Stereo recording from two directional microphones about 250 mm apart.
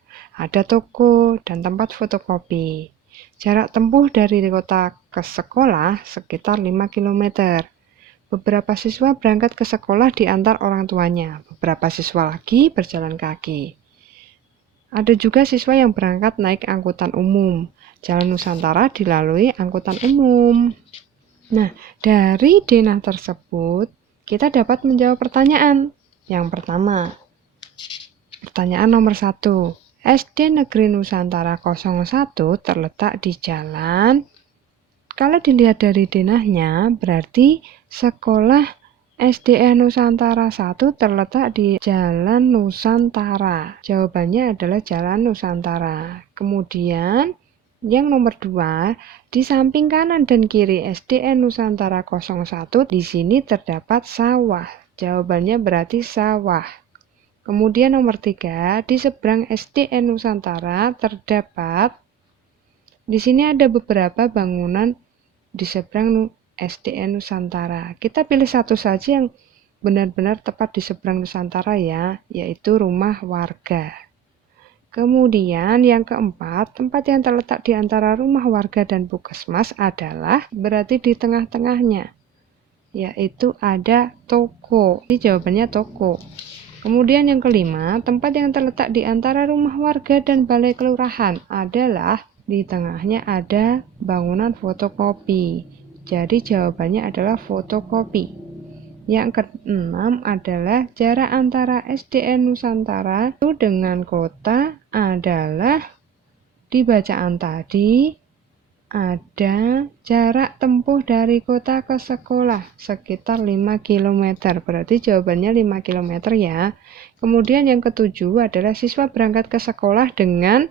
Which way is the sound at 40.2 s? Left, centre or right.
Right.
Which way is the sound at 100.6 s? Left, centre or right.
Right.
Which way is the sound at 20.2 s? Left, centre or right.
Right.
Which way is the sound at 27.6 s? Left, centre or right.
Centre.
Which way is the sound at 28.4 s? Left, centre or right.
Right.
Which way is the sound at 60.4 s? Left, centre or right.
Right.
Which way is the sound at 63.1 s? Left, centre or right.
Right.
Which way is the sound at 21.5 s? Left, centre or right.
Right.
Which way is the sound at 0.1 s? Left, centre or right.
Right.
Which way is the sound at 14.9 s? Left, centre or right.
Right.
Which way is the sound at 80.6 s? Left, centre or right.
Right.